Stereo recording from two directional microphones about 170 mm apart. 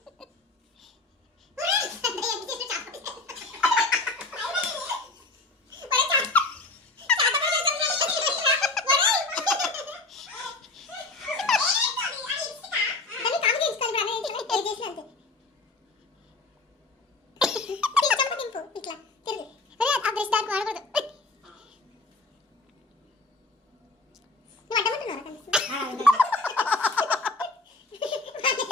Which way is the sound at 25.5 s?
5° right (ahead or behind).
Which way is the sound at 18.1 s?
30° left (ahead or behind).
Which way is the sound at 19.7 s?
5° right (ahead or behind).